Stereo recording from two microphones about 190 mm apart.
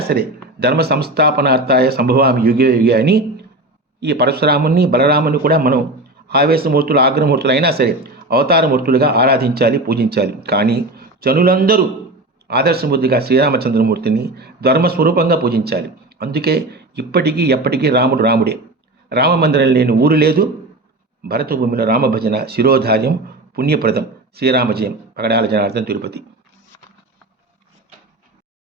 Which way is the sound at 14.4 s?
55° right (ahead or behind).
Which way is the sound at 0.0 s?
55° right (ahead or behind).